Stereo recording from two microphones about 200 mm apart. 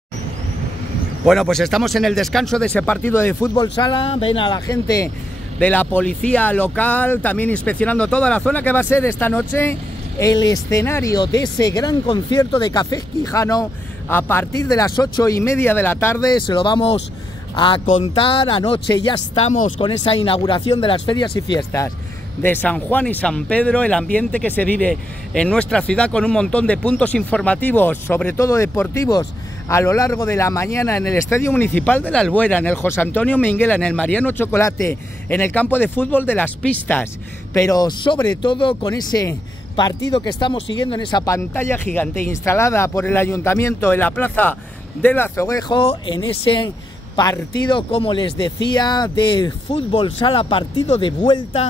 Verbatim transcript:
Bueno, pues estamos en el descanso de ese partido de fútbol sala. Ven a la gente de la policía local, también inspeccionando toda la zona que va a ser esta noche el escenario de ese gran concierto de Café Quijano a partir de las ocho y media de la tarde. Se lo vamos a contar. Anoche ya estamos con esa inauguración de las ferias y fiestas de San Juan y San Pedro, el ambiente que se vive en nuestra ciudad con un montón de puntos informativos, sobre todo deportivos, a lo largo de la mañana en el Estadio Municipal de la Albuera, en el José Antonio Minguela, en el Mariano Chocolate, en el campo de fútbol de Las Pistas, pero sobre todo con ese partido que estamos siguiendo en esa pantalla gigante instalada por el Ayuntamiento en la Plaza del Azoguejo, en ese partido, como les decía, de fútbol sala, partido de vuelta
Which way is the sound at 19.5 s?
40° left (ahead or behind).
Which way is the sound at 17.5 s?
25° left (ahead or behind).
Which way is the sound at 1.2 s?
Centre (ahead or behind).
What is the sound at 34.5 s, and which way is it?
Speech, 15° left (ahead or behind).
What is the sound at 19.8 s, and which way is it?
Speech, 25° left (ahead or behind).